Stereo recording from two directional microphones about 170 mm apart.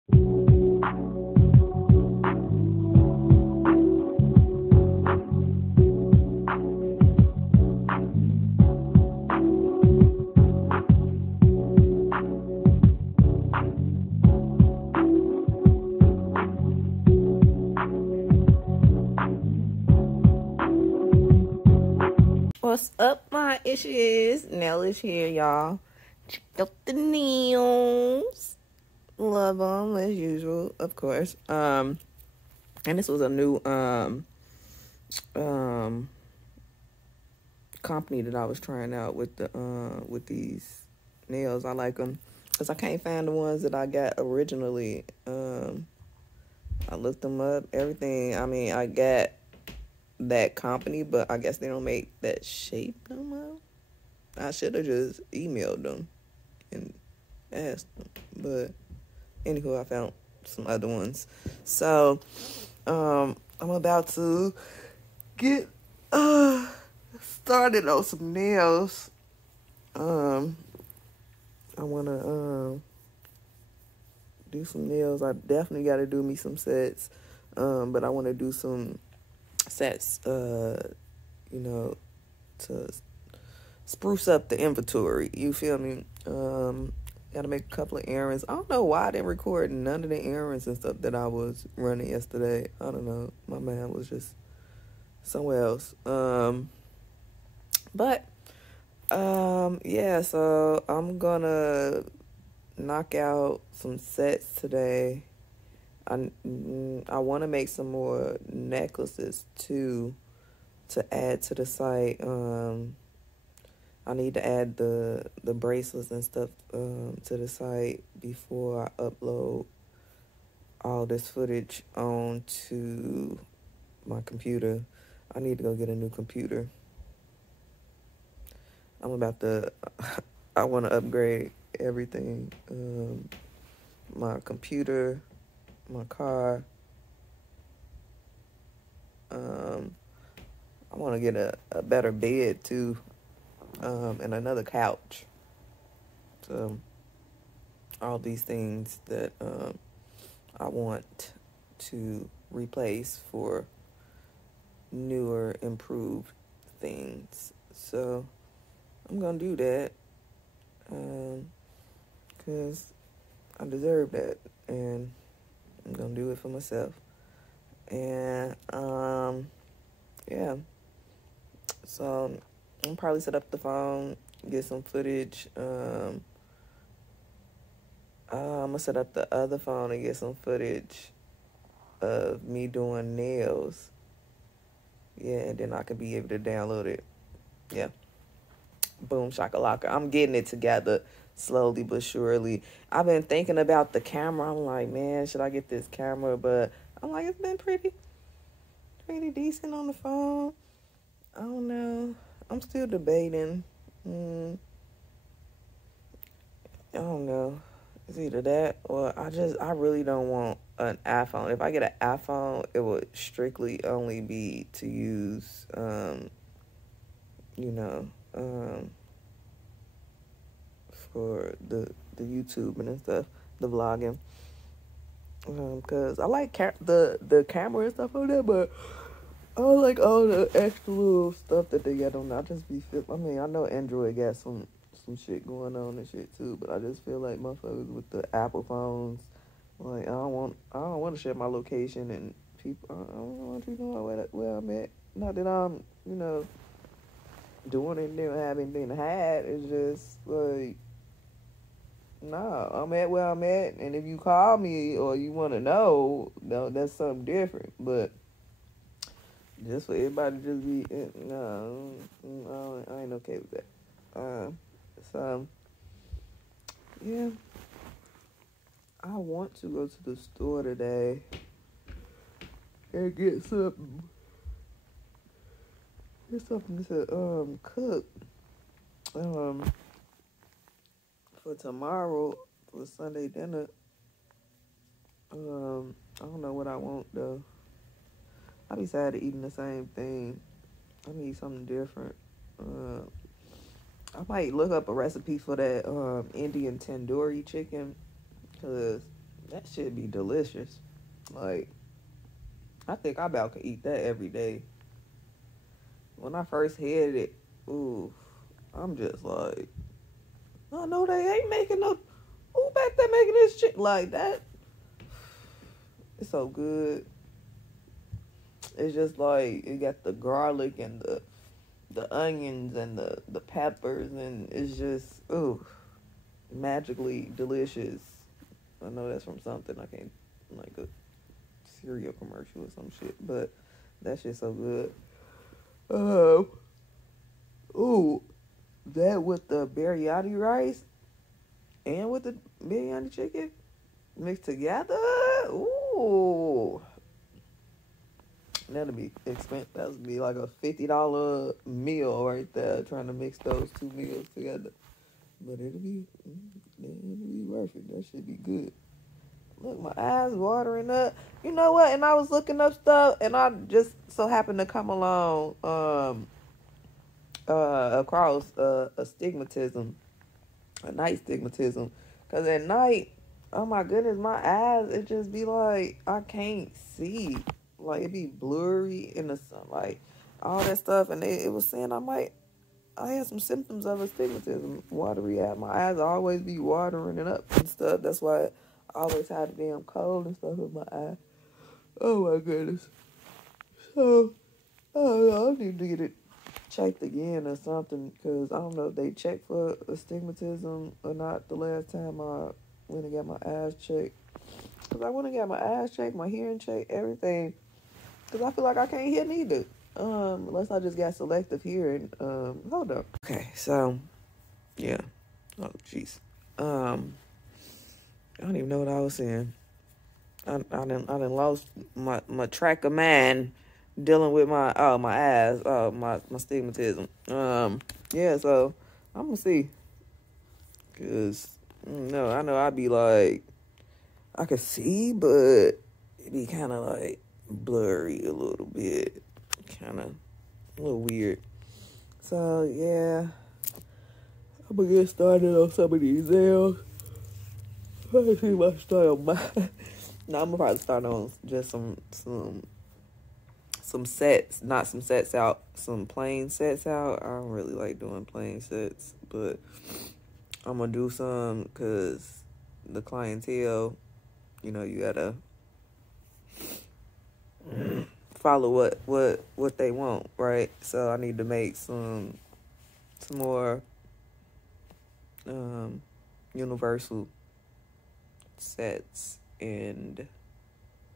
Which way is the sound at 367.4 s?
10° left (ahead or behind).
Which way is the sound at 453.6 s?
Centre (ahead or behind).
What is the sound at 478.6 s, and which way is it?
Speech, 5° right (ahead or behind).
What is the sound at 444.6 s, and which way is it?
Speech, 5° right (ahead or behind).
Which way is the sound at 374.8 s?
30° left (ahead or behind).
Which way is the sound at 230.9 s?
15° left (ahead or behind).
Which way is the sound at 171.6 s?
5° right (ahead or behind).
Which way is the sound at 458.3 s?
Centre (ahead or behind).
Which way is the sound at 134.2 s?
Centre (ahead or behind).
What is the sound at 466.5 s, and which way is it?
Sneeze, 10° right (ahead or behind).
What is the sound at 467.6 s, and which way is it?
Speech, centre (ahead or behind).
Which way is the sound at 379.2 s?
25° left (ahead or behind).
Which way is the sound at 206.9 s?
Centre (ahead or behind).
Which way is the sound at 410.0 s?
30° left (ahead or behind).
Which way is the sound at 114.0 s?
Centre (ahead or behind).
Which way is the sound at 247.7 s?
20° left (ahead or behind).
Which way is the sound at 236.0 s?
10° left (ahead or behind).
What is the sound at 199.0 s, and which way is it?
Speech, 5° left (ahead or behind).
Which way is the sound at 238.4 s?
25° left (ahead or behind).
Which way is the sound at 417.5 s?
20° right (ahead or behind).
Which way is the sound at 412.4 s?
25° left (ahead or behind).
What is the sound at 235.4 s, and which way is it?
Speech, 25° left (ahead or behind).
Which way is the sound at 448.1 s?
20° right (ahead or behind).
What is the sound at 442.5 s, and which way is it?
Speech, 25° right (ahead or behind).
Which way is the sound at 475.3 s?
Centre (ahead or behind).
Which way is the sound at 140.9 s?
5° right (ahead or behind).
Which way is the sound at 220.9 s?
Centre (ahead or behind).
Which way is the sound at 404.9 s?
15° left (ahead or behind).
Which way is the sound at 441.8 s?
15° right (ahead or behind).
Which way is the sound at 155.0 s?
Centre (ahead or behind).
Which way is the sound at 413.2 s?
Centre (ahead or behind).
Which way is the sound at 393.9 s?
35° left (ahead or behind).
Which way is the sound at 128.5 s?
Centre (ahead or behind).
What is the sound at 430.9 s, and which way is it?
Speech, 5° right (ahead or behind).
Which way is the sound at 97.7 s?
Centre (ahead or behind).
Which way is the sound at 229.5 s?
10° left (ahead or behind).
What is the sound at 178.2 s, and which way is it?
Speech, centre (ahead or behind).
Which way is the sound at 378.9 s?
10° left (ahead or behind).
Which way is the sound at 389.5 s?
15° left (ahead or behind).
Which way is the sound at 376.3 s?
15° left (ahead or behind).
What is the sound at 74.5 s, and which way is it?
Speech, 10° right (ahead or behind).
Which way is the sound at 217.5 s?
Centre (ahead or behind).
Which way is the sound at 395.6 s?
20° left (ahead or behind).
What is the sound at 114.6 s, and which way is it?
Speech, centre (ahead or behind).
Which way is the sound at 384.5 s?
25° left (ahead or behind).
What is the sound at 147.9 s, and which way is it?
Speech, centre (ahead or behind).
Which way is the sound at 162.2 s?
10° right (ahead or behind).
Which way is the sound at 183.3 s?
5° right (ahead or behind).